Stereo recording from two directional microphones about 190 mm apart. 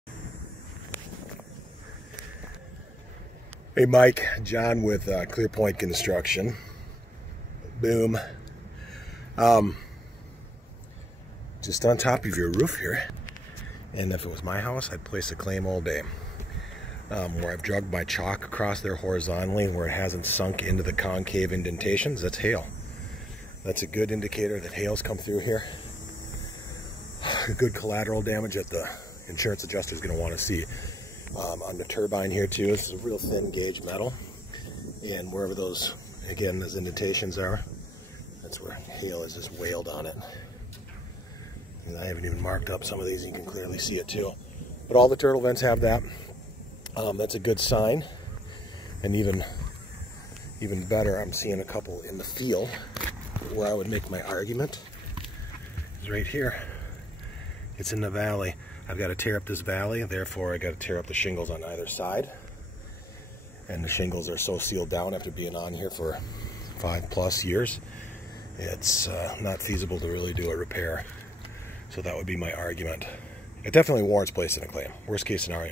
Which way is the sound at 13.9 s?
30° left (ahead or behind).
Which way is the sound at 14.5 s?
10° left (ahead or behind).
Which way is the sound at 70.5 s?
10° left (ahead or behind).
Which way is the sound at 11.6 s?
20° left (ahead or behind).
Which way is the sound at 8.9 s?
Centre (ahead or behind).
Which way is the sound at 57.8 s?
Centre (ahead or behind).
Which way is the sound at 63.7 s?
15° left (ahead or behind).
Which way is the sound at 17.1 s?
10° left (ahead or behind).